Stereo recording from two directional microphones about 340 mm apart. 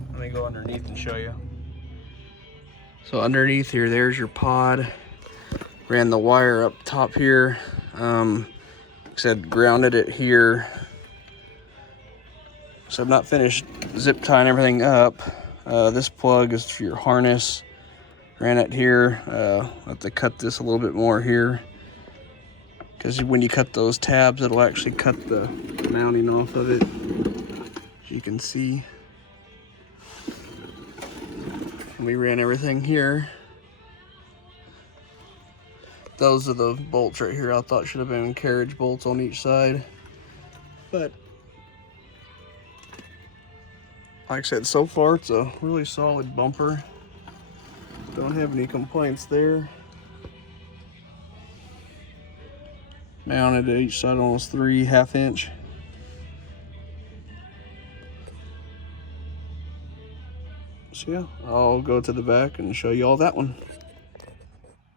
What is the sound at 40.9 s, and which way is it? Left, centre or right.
Speech, left.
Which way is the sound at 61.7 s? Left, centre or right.
Left.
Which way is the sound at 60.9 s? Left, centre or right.
Left.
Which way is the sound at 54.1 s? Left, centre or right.
Left.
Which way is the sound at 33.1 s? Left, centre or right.
Left.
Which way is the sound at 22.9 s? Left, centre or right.
Centre.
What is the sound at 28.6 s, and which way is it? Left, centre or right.
Speech, left.